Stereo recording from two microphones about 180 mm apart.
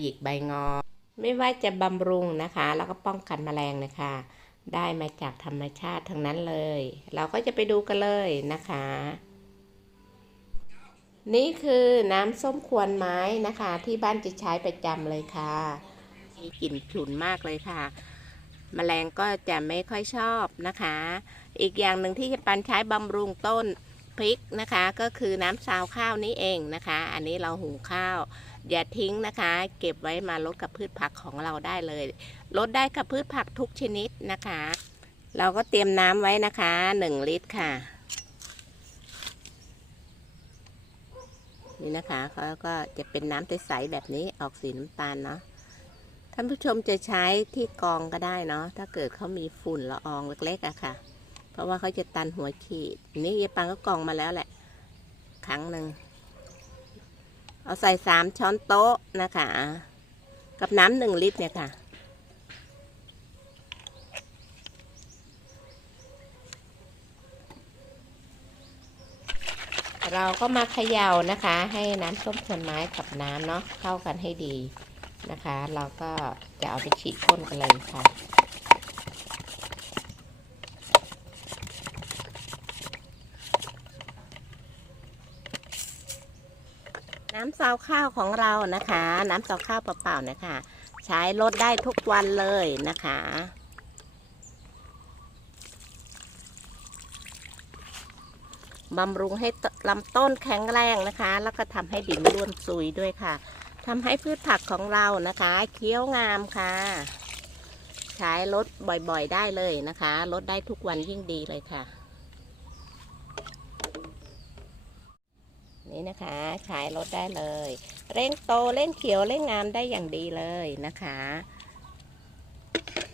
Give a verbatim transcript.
อีกใบงอไม่ว่าจะบำรุงนะคะแล้วก็ป้องกันแมลงนะคะได้มาจากธรรมชาติทั้งนั้นเลยเราก็จะไปดูกันเลยนะคะนี่คือน้ำส้มควนไม้นะคะที่บ้านจะใช้ประจำเลยค่ะมีกลิ่นฉุนมากเลยค่ะแมลงก็จะไม่ค่อยชอบนะคะอีกอย่างหนึ่งที่จะปันใช้บำรุงต้นพริกนะคะก็คือน้ำซาวข้าวนี้เองนะคะอันนี้เราหุงข้าวอย่าทิ้งนะคะเก็บไว้มาลดกับพืชผักของเราได้เลยลดได้กับพืชผักทุกชนิดนะคะเราก็เตรียมน้ำไว้นะคะหนึ่งลิตรค่ะนี่นะคะเขาก็จะเป็นน้ำใสๆแบบนี้ออกสีน้ำตาลเนาะท่านผู้ชมจะใช้ที่กองก็ได้เนาะถ้าเกิดเขามีฝุ่นละอองเล็กๆอะค่ะเพราะว่าเขาจะตันหัวฉีดนี่ยายปังก็กองมาแล้วแหละครั้งหนึ่งเอาใส่สามช้อนโต๊ะนะคะกับน้ำหนึ่งลิตรเนี่ยค่ะเราก็มาเขย่านะคะให้น้ำส้มควนไม้กับน้ำเนาะเข้ากันให้ดีนะคะเราก็จะเอาไปฉีดพ่นกันเลยค่ะน้ำซาวข้าวของเรานะคะน้ำซาวข้าวเปล่าๆนะคะใช้ลดได้ทุกวันเลยนะคะบำรุงให้ลำต้นแข็งแรงนะคะแล้วก็ทำให้ดินร่วนซุยด้วยค่ะทำให้พืชผักของเรานะคะเคี้ยวงามค่ะใช้ลดบ่อยๆได้เลยนะคะลดได้ทุกวันยิ่งดีเลยค่ะนี่นะคะใช้ลดได้เลยเร่งโตเร่งเขียวเร่งงามได้อย่างดีเลยนะคะ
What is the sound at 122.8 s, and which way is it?
Speech, 10° right (ahead or behind).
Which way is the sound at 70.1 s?
Centre (ahead or behind).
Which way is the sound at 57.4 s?
15° left (ahead or behind).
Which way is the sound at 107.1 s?
5° left (ahead or behind).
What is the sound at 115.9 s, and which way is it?
Speech, 10° right (ahead or behind).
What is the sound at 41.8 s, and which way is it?
A woman's voice, 20° left (ahead or behind).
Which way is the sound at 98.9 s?
10° right (ahead or behind).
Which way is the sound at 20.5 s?
5° left (ahead or behind).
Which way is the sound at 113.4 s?
25° right (ahead or behind).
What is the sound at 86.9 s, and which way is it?
Speech, 15° right (ahead or behind).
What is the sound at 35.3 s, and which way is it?
Speech, 10° left (ahead or behind).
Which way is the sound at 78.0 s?
15° left (ahead or behind).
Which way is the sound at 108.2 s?
15° right (ahead or behind).